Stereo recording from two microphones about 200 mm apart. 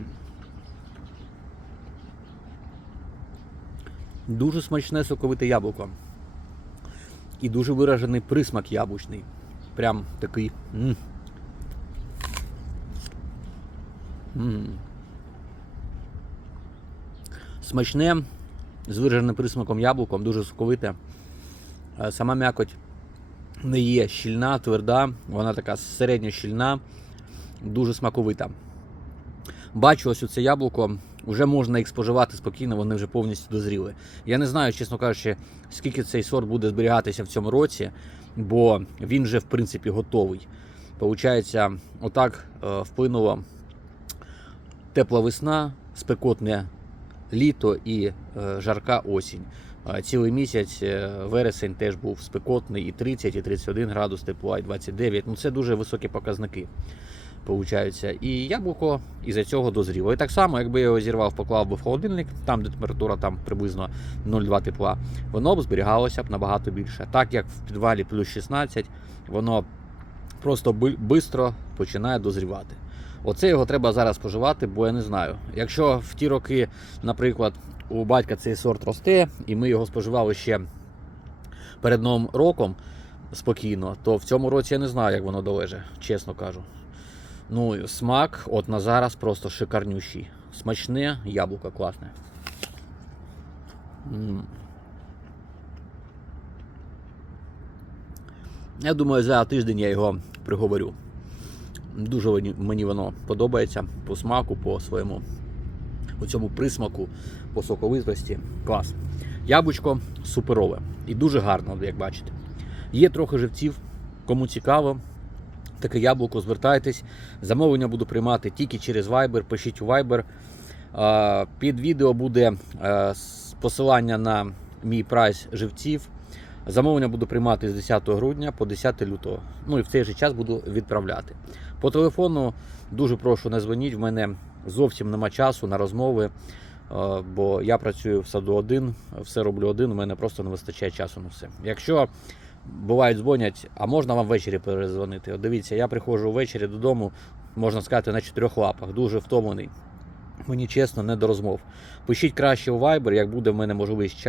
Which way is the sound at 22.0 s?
10° right (ahead or behind).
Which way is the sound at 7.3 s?
10° right (ahead or behind).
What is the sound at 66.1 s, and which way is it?
Speech, 5° left (ahead or behind).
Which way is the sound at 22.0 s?
10° right (ahead or behind).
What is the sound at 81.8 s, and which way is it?
Speech, centre (ahead or behind).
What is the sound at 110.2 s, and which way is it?
Speech, 5° right (ahead or behind).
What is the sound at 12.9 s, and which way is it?
Scissors, 10° right (ahead or behind).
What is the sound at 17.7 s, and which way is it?
Speech, 5° right (ahead or behind).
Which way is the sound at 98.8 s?
5° right (ahead or behind).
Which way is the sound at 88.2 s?
Centre (ahead or behind).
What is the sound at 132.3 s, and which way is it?
Speech, centre (ahead or behind).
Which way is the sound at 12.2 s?
10° right (ahead or behind).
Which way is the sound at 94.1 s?
10° right (ahead or behind).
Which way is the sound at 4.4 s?
10° right (ahead or behind).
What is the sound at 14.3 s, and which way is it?
Speech, 5° right (ahead or behind).